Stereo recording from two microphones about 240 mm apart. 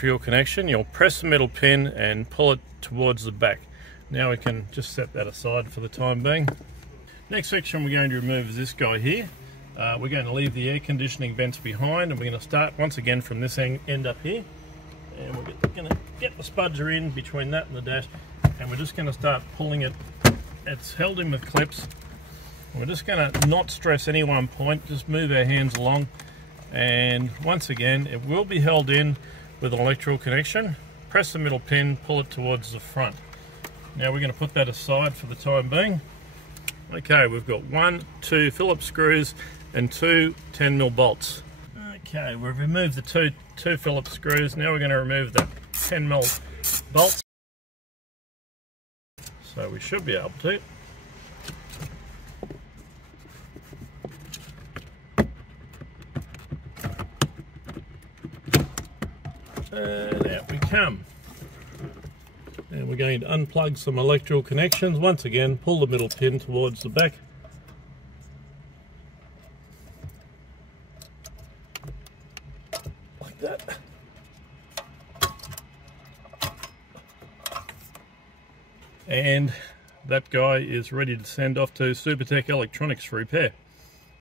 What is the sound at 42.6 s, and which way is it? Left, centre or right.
Speech, right.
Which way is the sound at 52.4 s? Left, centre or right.
Right.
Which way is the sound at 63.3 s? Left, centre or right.
Right.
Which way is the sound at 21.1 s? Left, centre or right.
Right.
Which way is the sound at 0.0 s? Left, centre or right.
Right.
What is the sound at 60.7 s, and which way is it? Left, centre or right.
Speech, right.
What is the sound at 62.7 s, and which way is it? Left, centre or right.
Speech, right.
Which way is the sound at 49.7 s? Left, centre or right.
Right.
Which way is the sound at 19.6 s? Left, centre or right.
Right.